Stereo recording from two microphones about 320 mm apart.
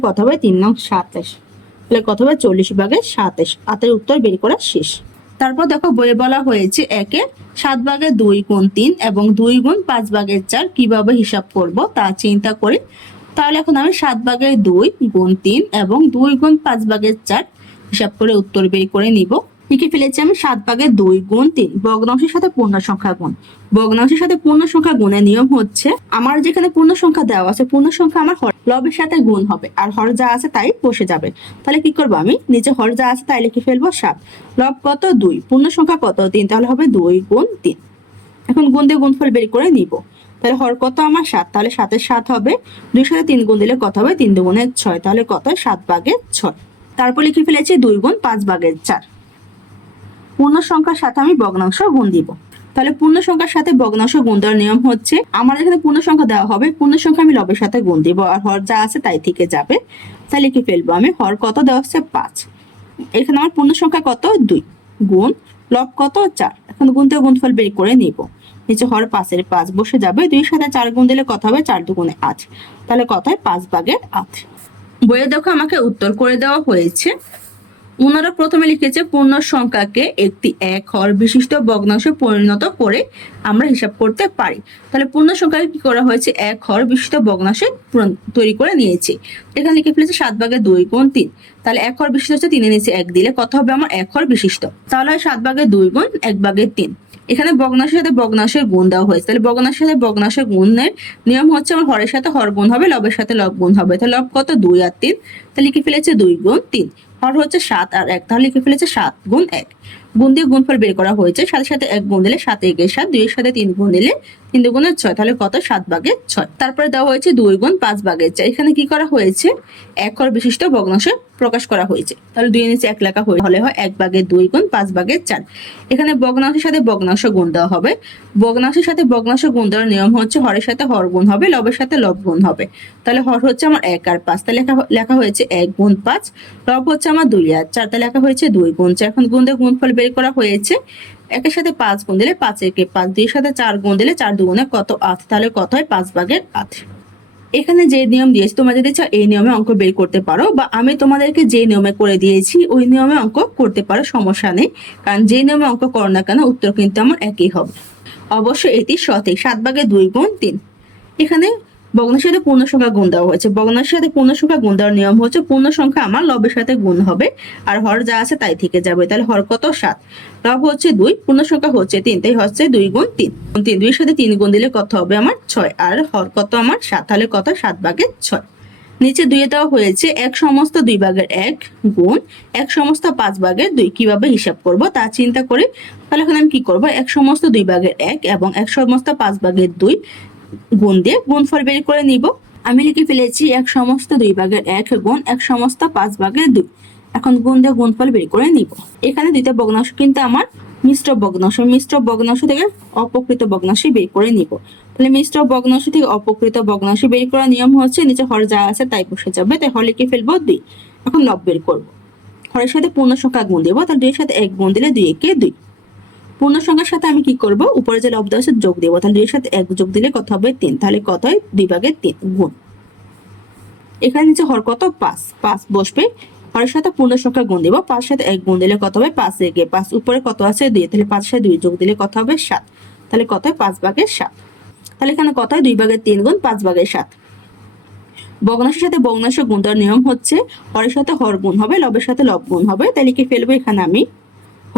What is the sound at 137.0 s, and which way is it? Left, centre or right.
Speech, centre.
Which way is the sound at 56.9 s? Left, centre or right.
Left.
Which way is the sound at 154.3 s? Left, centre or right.
Left.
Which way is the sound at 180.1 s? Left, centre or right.
Left.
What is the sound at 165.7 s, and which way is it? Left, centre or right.
Speech, left.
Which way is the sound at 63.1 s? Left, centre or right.
Left.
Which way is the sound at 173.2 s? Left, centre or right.
Centre.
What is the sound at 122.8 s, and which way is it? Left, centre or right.
Speech, left.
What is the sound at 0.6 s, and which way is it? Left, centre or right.
Speech, centre.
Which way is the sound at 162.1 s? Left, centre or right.
Left.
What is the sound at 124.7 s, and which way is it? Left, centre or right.
A woman's voice, centre.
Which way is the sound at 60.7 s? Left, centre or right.
Left.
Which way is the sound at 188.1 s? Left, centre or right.
Left.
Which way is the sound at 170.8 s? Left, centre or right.
Left.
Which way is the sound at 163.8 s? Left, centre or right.
Left.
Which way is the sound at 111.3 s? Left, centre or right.
Centre.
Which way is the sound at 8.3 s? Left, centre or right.
Centre.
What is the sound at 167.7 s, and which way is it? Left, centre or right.
Speech, left.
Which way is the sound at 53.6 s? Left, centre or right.
Left.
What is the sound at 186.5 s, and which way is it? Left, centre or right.
Speech, centre.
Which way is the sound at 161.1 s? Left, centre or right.
Centre.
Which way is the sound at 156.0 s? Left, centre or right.
Left.